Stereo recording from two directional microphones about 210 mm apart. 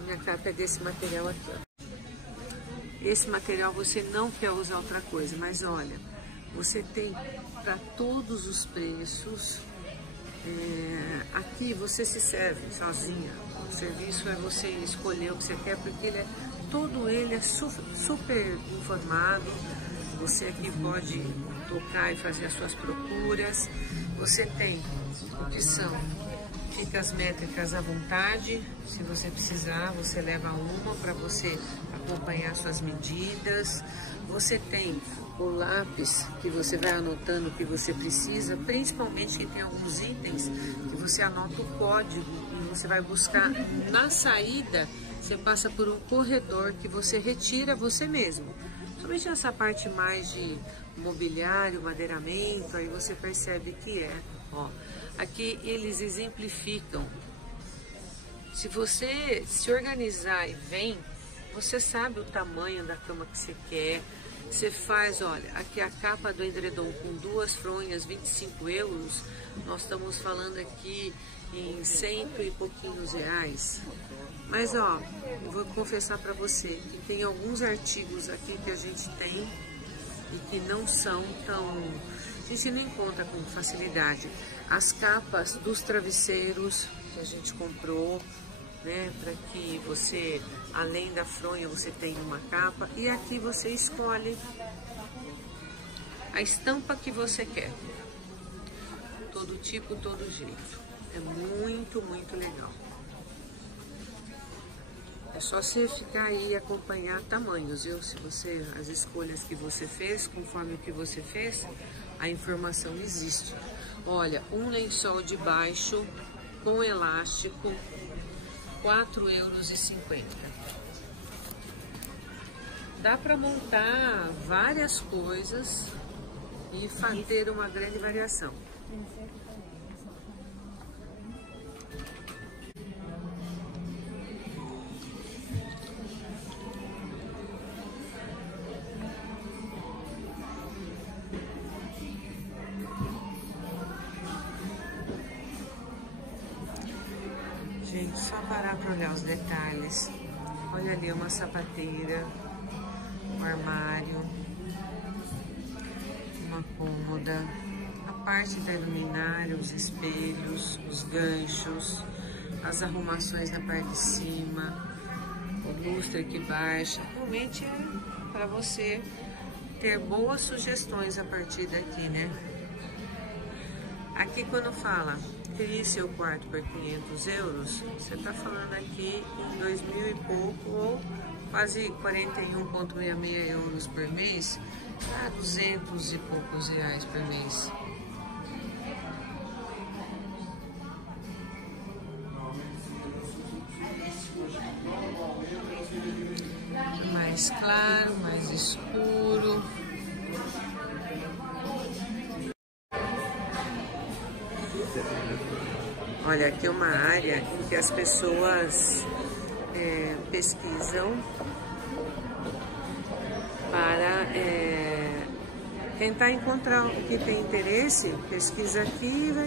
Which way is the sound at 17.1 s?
10° right (ahead or behind).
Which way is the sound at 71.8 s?
10° right (ahead or behind).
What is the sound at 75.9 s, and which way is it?
A woman's voice, 15° right (ahead or behind).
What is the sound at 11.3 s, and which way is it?
Speech, 15° right (ahead or behind).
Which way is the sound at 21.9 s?
10° right (ahead or behind).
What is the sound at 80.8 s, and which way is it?
A woman's voice, 10° right (ahead or behind).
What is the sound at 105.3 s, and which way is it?
Speech, 25° right (ahead or behind).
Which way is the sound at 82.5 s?
15° right (ahead or behind).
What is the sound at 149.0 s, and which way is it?
A woman's voice, 15° right (ahead or behind).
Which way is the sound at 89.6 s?
10° right (ahead or behind).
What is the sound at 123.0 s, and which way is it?
Speech, 25° right (ahead or behind).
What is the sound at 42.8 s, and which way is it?
Speech, 15° right (ahead or behind).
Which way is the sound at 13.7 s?
10° right (ahead or behind).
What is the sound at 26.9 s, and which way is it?
Speech, 10° right (ahead or behind).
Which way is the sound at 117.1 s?
20° right (ahead or behind).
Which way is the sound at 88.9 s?
10° right (ahead or behind).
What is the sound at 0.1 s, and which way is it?
Speech, 15° right (ahead or behind).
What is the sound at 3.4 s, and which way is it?
Speech, 10° right (ahead or behind).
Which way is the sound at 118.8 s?
30° right (ahead or behind).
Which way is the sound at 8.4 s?
20° right (ahead or behind).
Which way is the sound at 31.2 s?
15° right (ahead or behind).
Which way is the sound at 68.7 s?
5° right (ahead or behind).